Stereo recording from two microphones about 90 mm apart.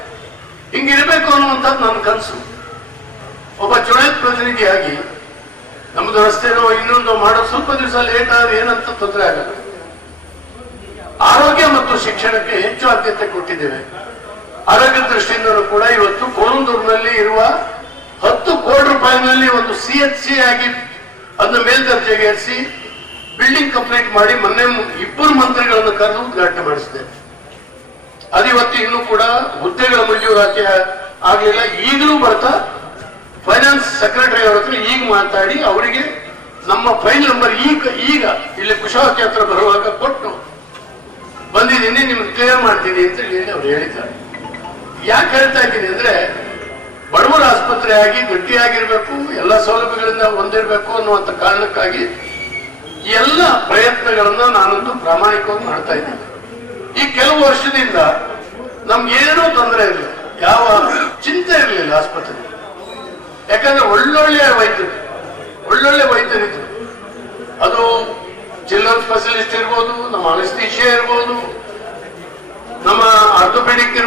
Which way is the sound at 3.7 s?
35° left (ahead or behind).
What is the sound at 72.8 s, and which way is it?
A man's voice, 30° left (ahead or behind).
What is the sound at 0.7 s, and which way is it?
A man's voice, 20° left (ahead or behind).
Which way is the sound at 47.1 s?
30° left (ahead or behind).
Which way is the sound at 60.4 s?
35° left (ahead or behind).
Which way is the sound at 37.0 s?
20° left (ahead or behind).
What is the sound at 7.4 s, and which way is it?
A man's voice, 20° left (ahead or behind).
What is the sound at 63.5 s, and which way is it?
A man's voice, 25° left (ahead or behind).